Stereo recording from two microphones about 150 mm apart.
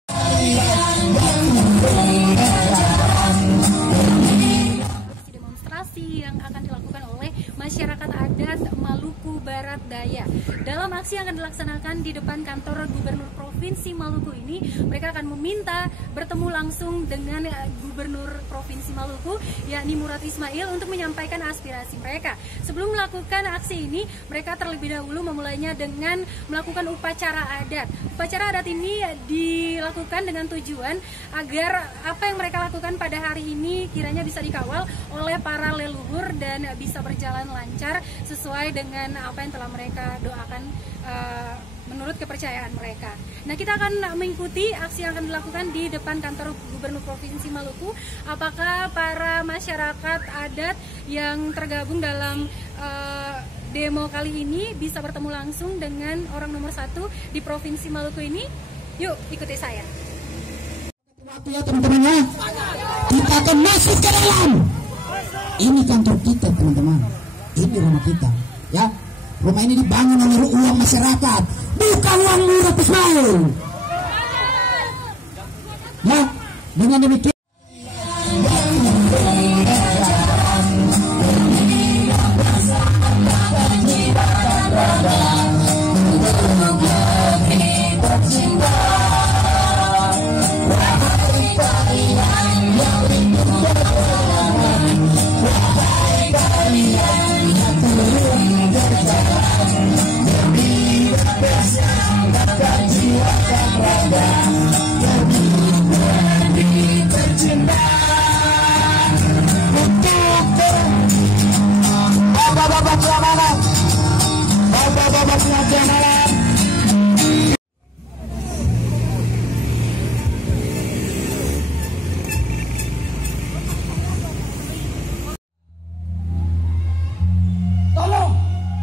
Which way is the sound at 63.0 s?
45° right (ahead or behind).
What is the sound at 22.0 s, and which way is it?
A woman's voice, 5° left (ahead or behind).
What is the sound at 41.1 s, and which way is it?
A woman's voice, 5° left (ahead or behind).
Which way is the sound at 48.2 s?
5° left (ahead or behind).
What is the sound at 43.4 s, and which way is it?
A woman's voice, 5° left (ahead or behind).